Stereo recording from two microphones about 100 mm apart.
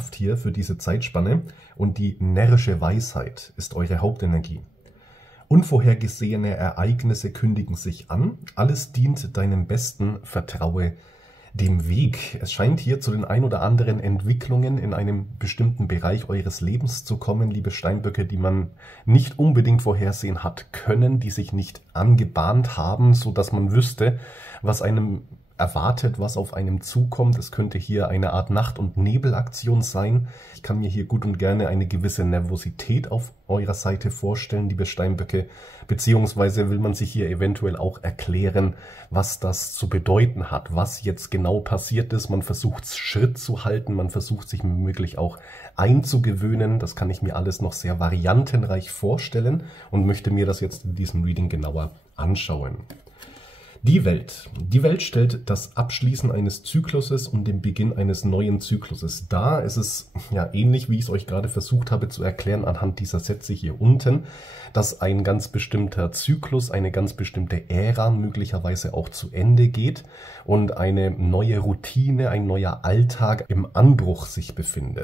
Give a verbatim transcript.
hier für diese Zeitspanne und die närrische Weisheit ist eure Hauptenergie. Unvorhergesehene Ereignisse kündigen sich an, alles dient deinem Besten, vertraue dem Weg. Es scheint hier zu den ein oder anderen Entwicklungen in einem bestimmten Bereich eures Lebens zu kommen, liebe Steinböcke, die man nicht unbedingt vorhersehen hat können, die sich nicht angebahnt haben, so dass man wüsste, was einem erwartet, was auf einem zukommt. Es könnte hier eine Art Nacht- und Nebelaktion sein. Ich kann mir hier gut und gerne eine gewisse Nervosität auf eurer Seite vorstellen, liebe Steinböcke, beziehungsweise will man sich hier eventuell auch erklären, was das zu bedeuten hat, was jetzt genau passiert ist. Man versucht Schritt zu halten, man versucht sich möglich auch einzugewöhnen. Das kann ich mir alles noch sehr variantenreich vorstellen und möchte mir das jetzt in diesem Reading genauer anschauen. Die Welt. Die Welt stellt das Abschließen eines Zykluses und den Beginn eines neuen Zykluses dar. Es ist ja ähnlich, wie ich es euch gerade versucht habe zu erklären anhand dieser Sätze hier unten, dass ein ganz bestimmter Zyklus, eine ganz bestimmte Ära möglicherweise auch zu Ende geht und eine neue Routine, ein neuer Alltag im Anbruch sich befindet.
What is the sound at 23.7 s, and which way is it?
Speech, 15° left (ahead or behind).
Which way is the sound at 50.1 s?
40° left (ahead or behind).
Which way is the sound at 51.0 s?
75° left (ahead or behind).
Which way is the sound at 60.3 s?
45° left (ahead or behind).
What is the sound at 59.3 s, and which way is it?
Speech, 30° left (ahead or behind).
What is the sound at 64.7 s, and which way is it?
Speech, 35° left (ahead or behind).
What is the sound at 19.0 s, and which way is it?
Speech, 25° left (ahead or behind).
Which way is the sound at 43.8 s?
30° left (ahead or behind).